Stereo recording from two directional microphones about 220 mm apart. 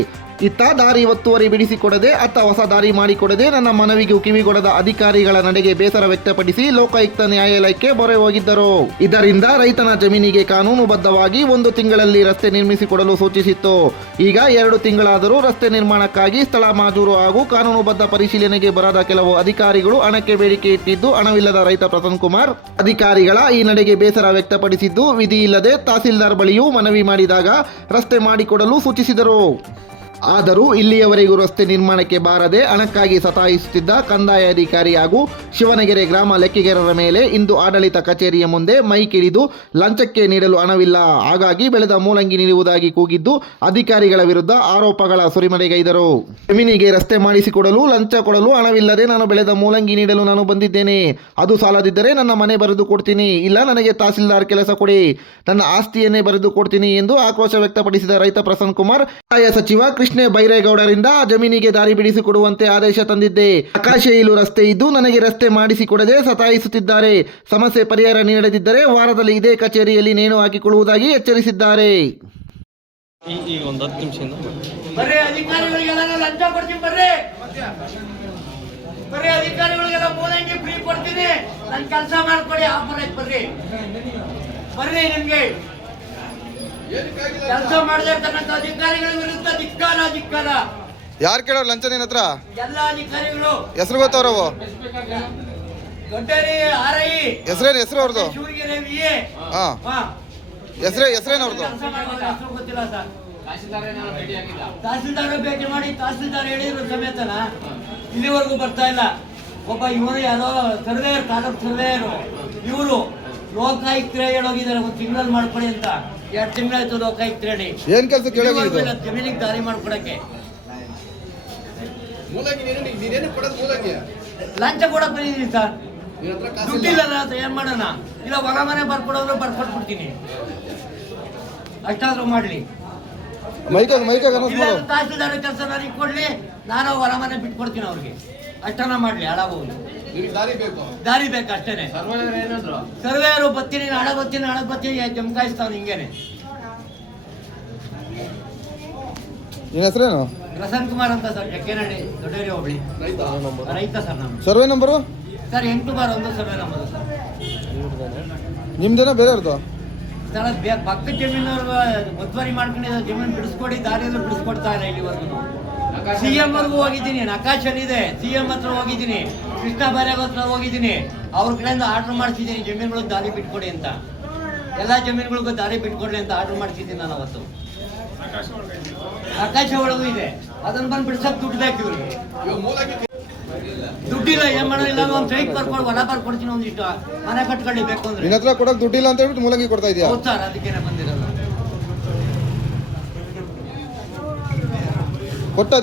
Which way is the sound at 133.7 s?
25° left (ahead or behind).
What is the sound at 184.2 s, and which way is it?
Speech, centre (ahead or behind).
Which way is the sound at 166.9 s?
Centre (ahead or behind).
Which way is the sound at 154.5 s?
25° left (ahead or behind).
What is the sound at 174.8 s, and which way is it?
Speech, centre (ahead or behind).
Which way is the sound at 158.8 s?
25° left (ahead or behind).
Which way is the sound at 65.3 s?
45° right (ahead or behind).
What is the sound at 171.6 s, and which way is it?
Speech, centre (ahead or behind).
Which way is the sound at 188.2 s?
35° left (ahead or behind).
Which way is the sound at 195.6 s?
30° left (ahead or behind).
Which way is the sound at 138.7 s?
Centre (ahead or behind).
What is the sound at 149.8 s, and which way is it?
Speech, 25° left (ahead or behind).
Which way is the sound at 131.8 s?
Centre (ahead or behind).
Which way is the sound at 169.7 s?
Centre (ahead or behind).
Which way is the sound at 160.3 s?
Centre (ahead or behind).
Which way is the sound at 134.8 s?
Centre (ahead or behind).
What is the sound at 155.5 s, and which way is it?
Speech, centre (ahead or behind).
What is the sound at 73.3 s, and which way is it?
A man's voice, 25° right (ahead or behind).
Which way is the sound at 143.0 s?
Centre (ahead or behind).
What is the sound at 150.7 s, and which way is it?
A man's voice, centre (ahead or behind).